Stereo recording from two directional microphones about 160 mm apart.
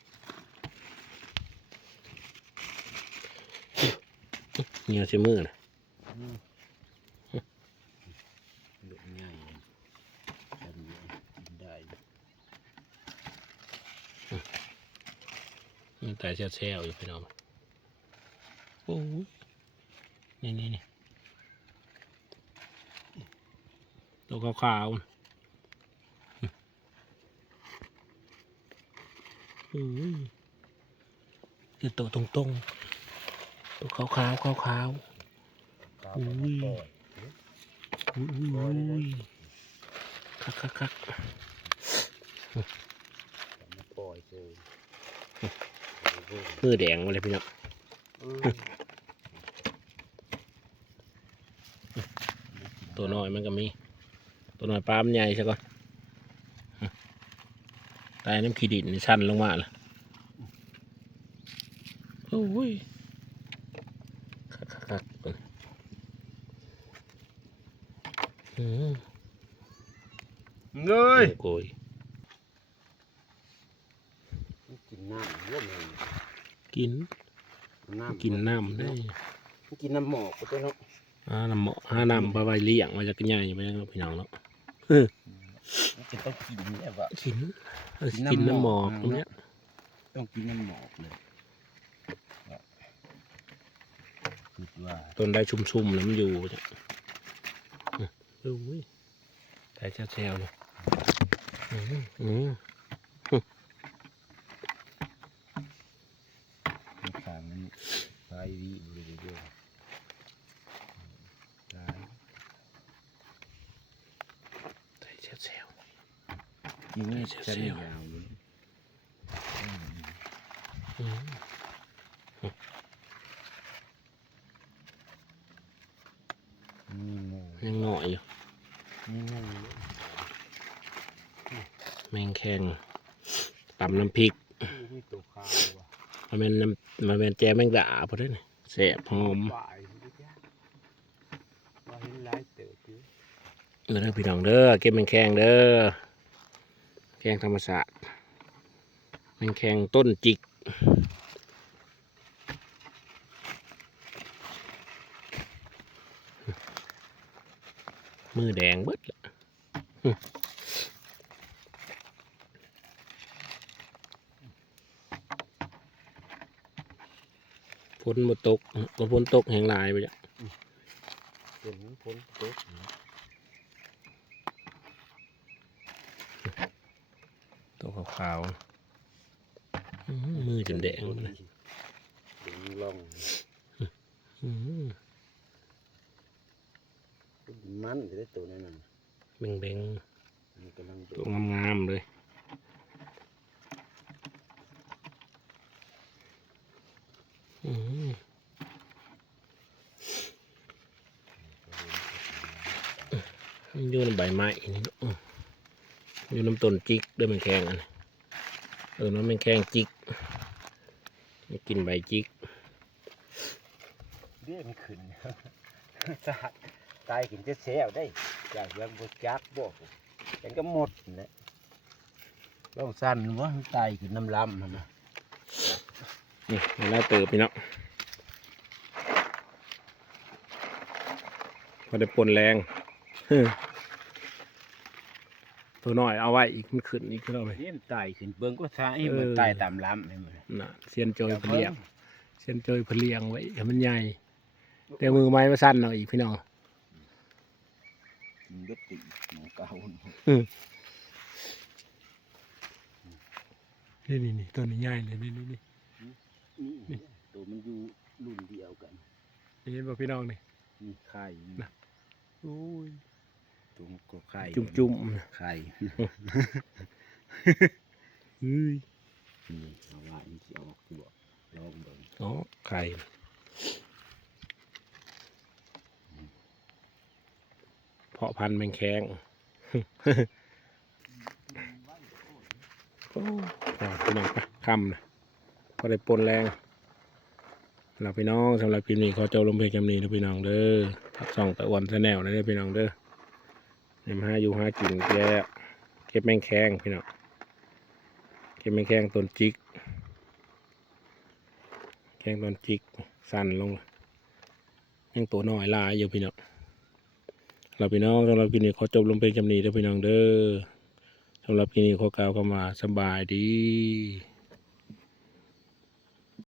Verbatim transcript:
เงี้ยใช้มือนะง่ายทำได้ยังตายแช่ๆอยู่พี่น้องโอ้ยนี่นี่นี่ตัวขาวๆโอ้ยคือตัวตรงๆตัวขาวขาวขาวขาวโอ้ยโอ้ยคักคักคักมือแดงมาเลยพี่น้องตัวน้อยมันก็มีตัวน้อยปลามันใหญ่ใช่ก่อนตายน้ำขี้ดินนี่ชันลงมาเลยโอ้ยคักคักคักอืมเงยโกยกินน้ำร่วมเลยกินน้ำกินน้ำได้กินน้ำหมอกก็ได้เนาะอ่าน้ำหมอกห้าน้ำปลาใบเลี้ยงมาจากกินใหญ่ไปแล้วพี่น้องเนาะจะต้องกินเนี่ยว่ะกินกินน้ำหมอกตรงเนี้ยต้องกินน้ำหมอกเลยต้นได้ชุ่มๆแล้วมันอยู่เนี่ยดูวิไก่แช่ๆเลยอืมอืมทางนี้ไฟดีดีด้วยได้ไก่แช่ๆยิงให้แช่ๆยาวเลยยังหน่อยอยู่แมงแข็งตำน้ำพริกมันเป็นน้ำมันเป็นแจแมงดาพอได้เนี่ยแสบหอมเด้อพี่น้องเด้อเก็บแมงแข็งเด้อแข็งธรรมศาสตร์แมงแข็งต้นจิกมือแดงเบิดละฝนมาตกก็ฝนตกแห้งลายไปจ้ะฝนฝนตก ตัวขาวๆมือจนแดงเลยลองมันจะได้ตัวนั้นน่ะเบ่งเบ่งตัวงามๆเลยอยู่ในใบไม้นี่อยู่น้ำต้นจิกด้วยมันแข็งอันเออน้ำมันแข็งจิกกินใบจิกเบี้ยไม่ขึ้นตายกินจะเสียได้อยากยังบดจักบอกฉันก็หมดเลยลองสั้นว่าตายกินน้ำล้ำนะนี่เวลาเติบพี่เนาะพอได้ปนแรงตัวน้อยเอาไว้อีกมันขึ้นอีกแล้วไหมนี่มันตายขึ้นเบิ้งก็ใช่มันตายตามล้ำให้มันน่ะเซียนโจยเพลียงเซียนโจยเพลียงไว้ให้มันใหญ่แต่มือไม้มาสั้นหน่อยอีกพี่น้องมันก็ติดหมอเก่านี่นี่นี่ตัวนี้ใหญ่เลยนี่นี่นี่นี่ตัวมันอยู่รุ่นเดียวกันเห็นป่ะพี่น้องนี่มีไข่นะโอ้ยจุ่มก็ไข่จุ่มจุ่มไข่เฮ้ยนี่เอาไว้ที่ออกตัวลองเบิ่งอ๋อไข่เพาะพันธุ์แมงแข้งโอ้พี่น้องปะคำนะพอได้ปนแรงเราพี่น้องสำหรับคลิปนี้ขอจบลงเพียงแค่นี้นะพี่น้องเด้อทักส่องตะวันแนวนะพี่น้องเด้อเอ็มห้ายูห้ากิ่งแก่เก็บแมงแข้งพี่น้องเก็บแมงแข้งต้นจิกแข้งต้นจิกสั่นลงยังตัวน้อยลายอยู่พี่น้องเราพี่น้องสำหรับคลิปนี้ขอจบลงเพียงแค่นี้นะพี่น้องเด้อสำหรับคลิปนี้ขอกล่าวคำว่าสบายดี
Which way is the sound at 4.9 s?
20° left (ahead or behind).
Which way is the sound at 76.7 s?
35° left (ahead or behind).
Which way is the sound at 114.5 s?
40° left (ahead or behind).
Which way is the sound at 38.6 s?
15° left (ahead or behind).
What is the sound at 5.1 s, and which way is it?
Speech, 10° left (ahead or behind).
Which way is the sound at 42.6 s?
20° left (ahead or behind).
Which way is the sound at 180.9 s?
40° left (ahead or behind).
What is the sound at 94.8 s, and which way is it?
Speech, 20° left (ahead or behind).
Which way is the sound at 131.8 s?
30° left (ahead or behind).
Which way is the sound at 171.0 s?
30° left (ahead or behind).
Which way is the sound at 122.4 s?
15° left (ahead or behind).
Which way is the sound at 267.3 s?
90° right.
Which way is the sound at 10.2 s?
35° left (ahead or behind).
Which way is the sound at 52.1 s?
35° left (ahead or behind).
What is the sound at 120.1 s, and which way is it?
Music, 25° left (ahead or behind).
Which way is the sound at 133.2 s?
50° left (ahead or behind).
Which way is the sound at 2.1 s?
50° left (ahead or behind).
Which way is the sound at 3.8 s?
40° left (ahead or behind).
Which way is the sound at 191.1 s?
10° left (ahead or behind).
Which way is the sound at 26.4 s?
5° left (ahead or behind).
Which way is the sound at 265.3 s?
70° right (ahead or behind).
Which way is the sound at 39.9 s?
25° left (ahead or behind).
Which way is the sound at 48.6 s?
45° left (ahead or behind).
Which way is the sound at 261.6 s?
5° left (ahead or behind).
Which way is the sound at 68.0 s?
45° left (ahead or behind).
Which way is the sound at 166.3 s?
5° right (ahead or behind).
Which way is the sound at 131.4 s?
55° left (ahead or behind).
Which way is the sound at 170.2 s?
40° left (ahead or behind).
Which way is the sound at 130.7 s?
30° left (ahead or behind).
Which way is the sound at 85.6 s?
45° left (ahead or behind).